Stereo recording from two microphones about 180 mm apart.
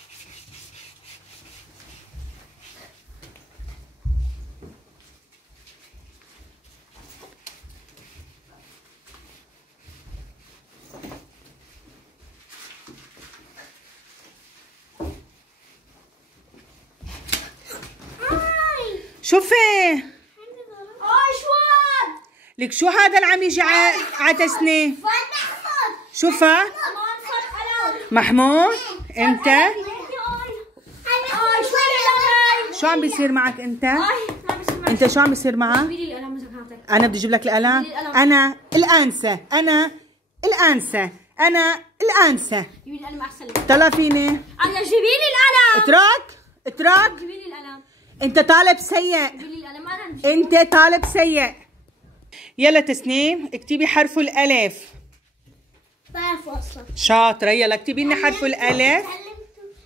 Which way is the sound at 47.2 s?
5° left (ahead or behind).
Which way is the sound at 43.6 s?
15° right (ahead or behind).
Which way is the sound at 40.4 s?
15° right (ahead or behind).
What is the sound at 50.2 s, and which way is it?
A woman's voice, 15° right (ahead or behind).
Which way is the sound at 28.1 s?
10° left (ahead or behind).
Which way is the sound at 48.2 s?
15° right (ahead or behind).